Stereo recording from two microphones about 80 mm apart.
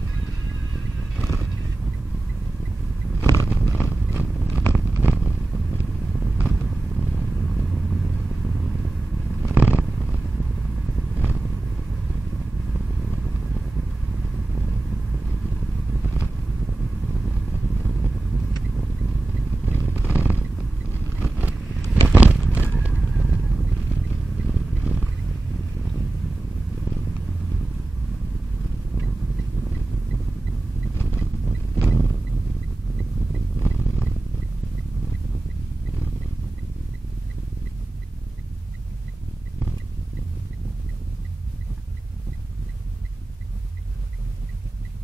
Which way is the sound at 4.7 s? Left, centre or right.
Centre.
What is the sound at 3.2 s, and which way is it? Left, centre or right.
Vehicle, left.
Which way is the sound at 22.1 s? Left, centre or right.
Centre.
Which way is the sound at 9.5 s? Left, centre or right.
Centre.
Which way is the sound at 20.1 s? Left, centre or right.
Centre.